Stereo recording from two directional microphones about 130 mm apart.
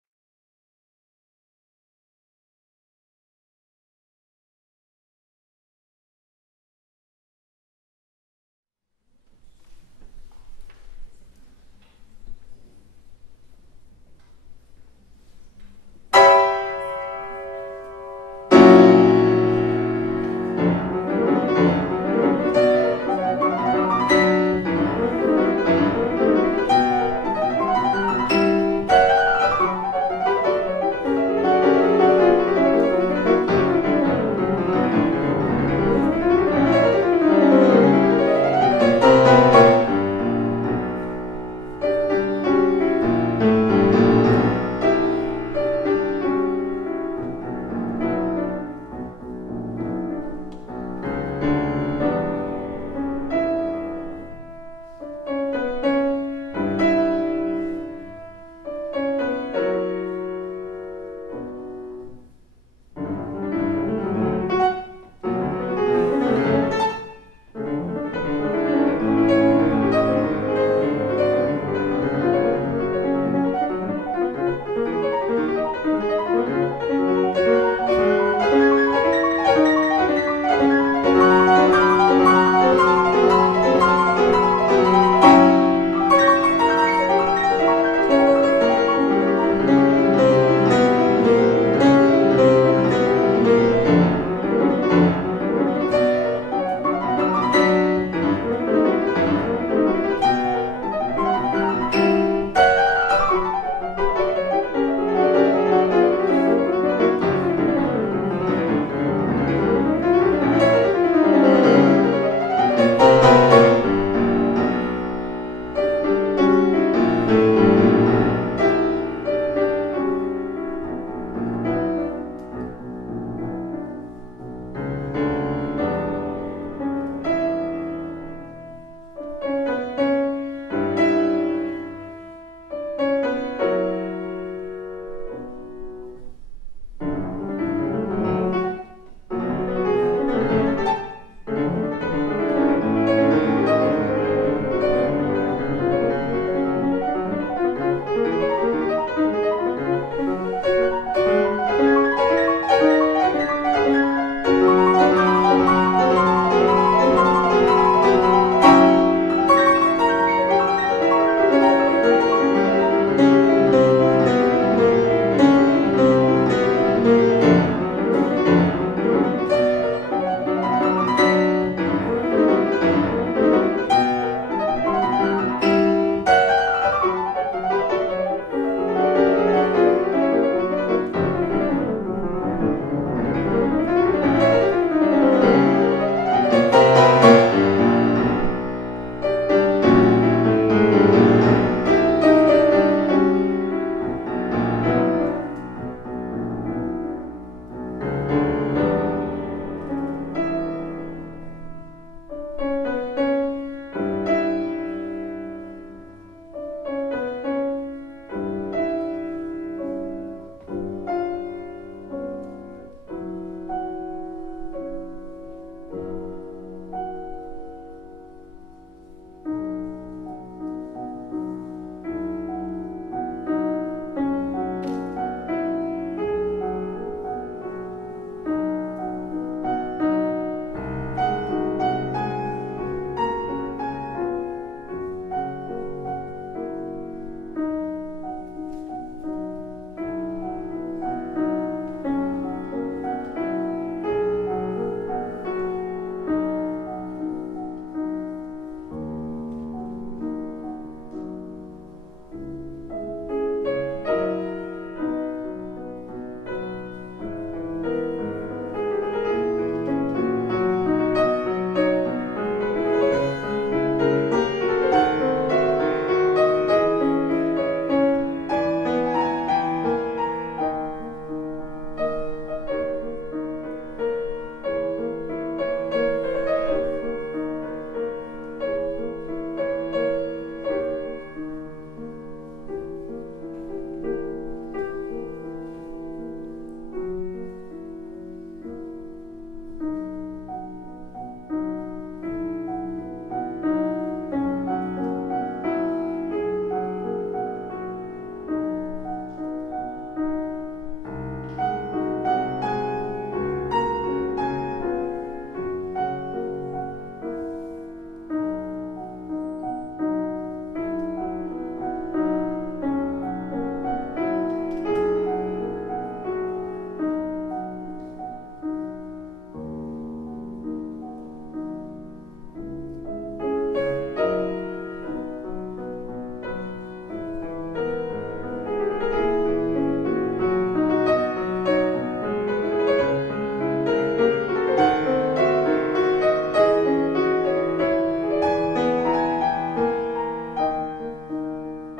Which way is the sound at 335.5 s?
15° left (ahead or behind).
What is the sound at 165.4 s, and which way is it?
Music, 20° left (ahead or behind).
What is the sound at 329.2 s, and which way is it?
Music, 20° left (ahead or behind).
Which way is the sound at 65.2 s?
25° left (ahead or behind).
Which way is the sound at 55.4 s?
20° left (ahead or behind).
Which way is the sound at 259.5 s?
20° left (ahead or behind).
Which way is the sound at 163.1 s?
20° left (ahead or behind).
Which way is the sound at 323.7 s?
20° left (ahead or behind).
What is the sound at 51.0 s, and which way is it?
Music, 25° left (ahead or behind).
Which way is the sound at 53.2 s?
15° left (ahead or behind).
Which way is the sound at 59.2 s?
20° left (ahead or behind).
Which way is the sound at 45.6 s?
25° left (ahead or behind).